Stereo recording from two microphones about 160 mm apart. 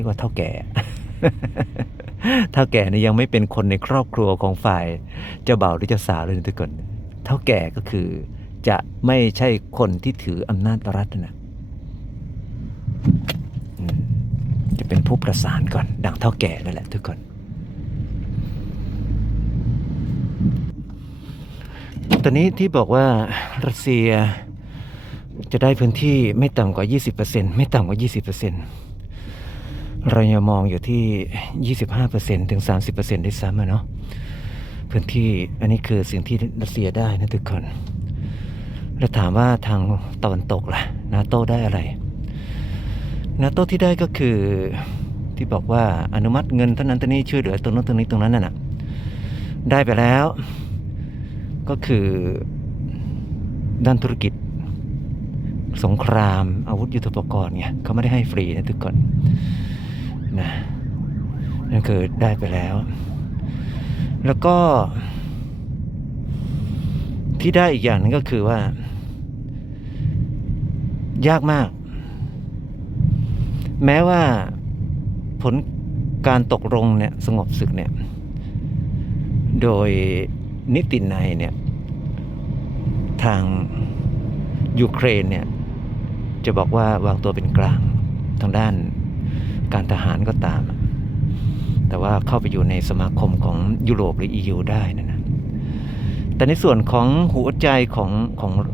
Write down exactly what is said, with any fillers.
เรียกว่าเฒ่าแก่ เฒ่าแก่เนี่ยยังไม่เป็นคนในครอบครัวของฝ่ายเจ้าบ่าวหรือเจ้าสาวเลยนะทุกคนเฒ่าแก่ก็คือจะไม่ใช่คนที่ถืออำนาจรัฐนะจะเป็นผู้ประสานก่อนดังเฒ่าแก่นั่นแหละทุกคนตอนนี้ที่บอกว่ารัสเซียจะได้พื้นที่ไม่ต่ำกว่า ยี่สิบเปอร์เซ็นต์ ไม่ต่ำกว่า ยี่สิบเปอร์เซ็นต์ เรายังมองอยู่ที่ ยี่สิบห้าเปอร์เซ็นต์ ถึง สามสิบเปอร์เซ็นต์ ได้ซ้ำอ่ะเนาะพื้นที่อันนี้คือสิ่งที่รัสเซียได้นะทุกคนแล้วถามว่าทางตะวันตกล่ะ NATO ได้อะไร NATO ที่ได้ก็คือที่บอกว่าอนุมัติเงินเท่านั้นเท่านี้ช่วยเหลือตรงนั้นตรงนี้ตรงนั้นน่ะได้ไปแล้วก็คือด้านธุรกิจสงครามอาวุธยุทโธปกรณ์ไงเขาไม่ได้ให้ฟรีนะทุกคนนะนั่นคือได้ไปแล้วแล้วก็ที่ได้อีกอย่างนึงก็คือว่ายากมากแม้ว่าผลการตกลงเนี่ยสงบศึกเนี่ยโดยนิตินัยเนี่ยทางยูเครนเนี่ยจะบอกว่าวางตัวเป็นกลางทางด้านการทหารก็ตามแต่ว่าเข้าไปอยู่ในสมาคมของยุโรปหรือ อี ยู ได้นะนะแต่ในส่วนของหัวใจของของ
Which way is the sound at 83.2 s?
20° right (ahead or behind).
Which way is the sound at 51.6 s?
5° left (ahead or behind).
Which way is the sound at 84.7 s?
10° left (ahead or behind).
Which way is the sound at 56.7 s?
15° left (ahead or behind).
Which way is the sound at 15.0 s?
10° left (ahead or behind).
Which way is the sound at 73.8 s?
5° left (ahead or behind).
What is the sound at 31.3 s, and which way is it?
Speech, centre (ahead or behind).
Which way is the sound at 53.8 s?
10° left (ahead or behind).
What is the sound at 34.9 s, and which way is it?
Speech, 5° left (ahead or behind).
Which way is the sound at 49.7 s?
5° left (ahead or behind).